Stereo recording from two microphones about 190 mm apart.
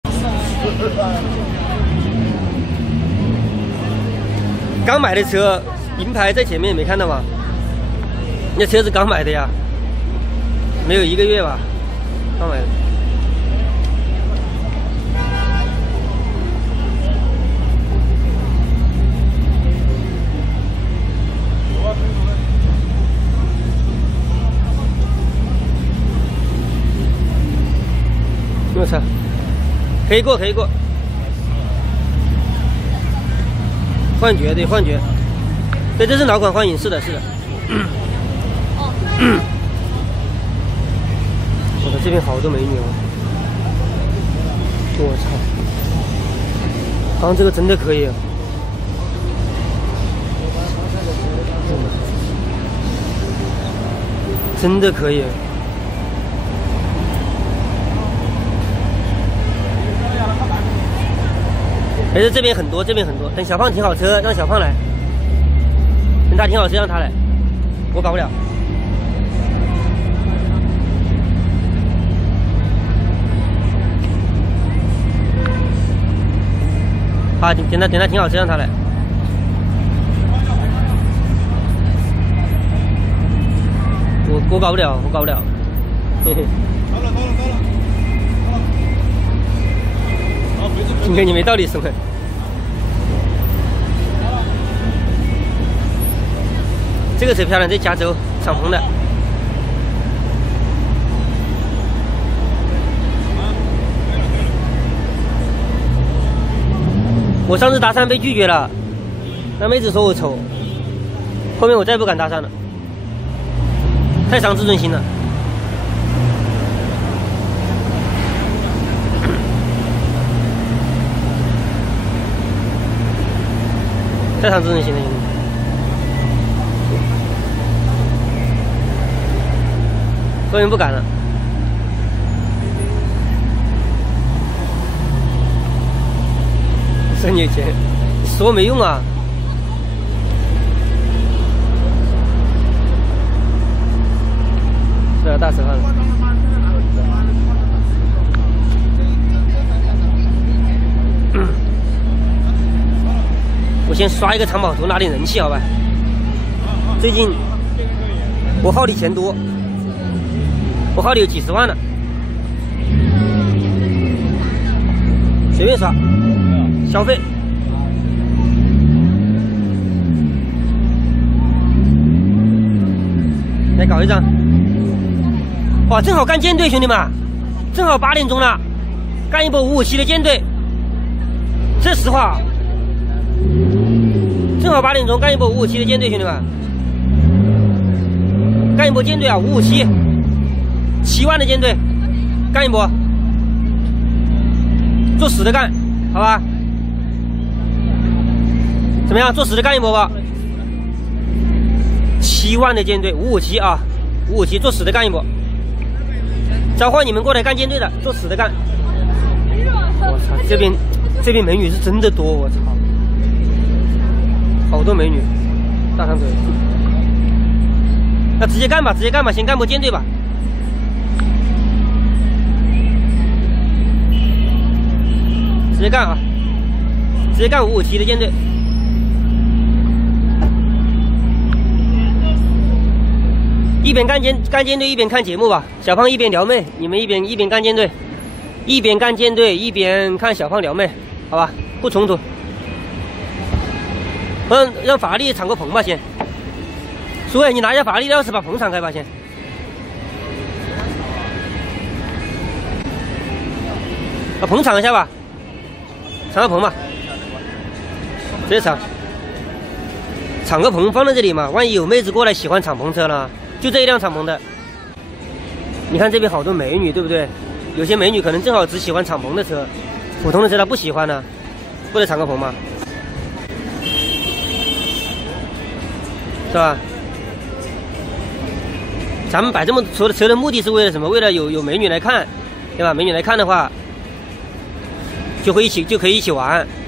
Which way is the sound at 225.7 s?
Centre (ahead or behind).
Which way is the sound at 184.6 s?
5° left (ahead or behind).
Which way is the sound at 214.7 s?
Centre (ahead or behind).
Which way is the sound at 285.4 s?
Centre (ahead or behind).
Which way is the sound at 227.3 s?
Centre (ahead or behind).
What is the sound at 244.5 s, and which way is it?
Speech, centre (ahead or behind).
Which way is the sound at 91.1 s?
5° left (ahead or behind).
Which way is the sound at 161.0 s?
5° right (ahead or behind).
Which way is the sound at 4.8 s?
Centre (ahead or behind).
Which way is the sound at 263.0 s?
5° left (ahead or behind).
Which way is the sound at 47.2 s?
15° left (ahead or behind).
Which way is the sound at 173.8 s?
10° right (ahead or behind).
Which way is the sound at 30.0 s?
Centre (ahead or behind).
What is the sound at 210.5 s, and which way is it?
Speech, centre (ahead or behind).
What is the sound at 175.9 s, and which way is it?
Speech, centre (ahead or behind).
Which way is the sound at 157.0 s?
15° right (ahead or behind).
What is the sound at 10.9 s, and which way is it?
Speech, 5° left (ahead or behind).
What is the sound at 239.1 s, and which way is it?
Speech, 5° left (ahead or behind).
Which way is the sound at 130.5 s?
5° left (ahead or behind).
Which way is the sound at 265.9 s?
10° right (ahead or behind).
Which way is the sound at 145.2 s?
10° left (ahead or behind).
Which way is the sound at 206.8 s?
5° left (ahead or behind).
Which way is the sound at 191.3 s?
5° left (ahead or behind).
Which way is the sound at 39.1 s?
Centre (ahead or behind).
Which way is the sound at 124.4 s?
5° left (ahead or behind).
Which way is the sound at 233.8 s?
5° left (ahead or behind).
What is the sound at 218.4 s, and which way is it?
A man's voice, centre (ahead or behind).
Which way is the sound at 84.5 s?
5° left (ahead or behind).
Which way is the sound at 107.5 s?
5° left (ahead or behind).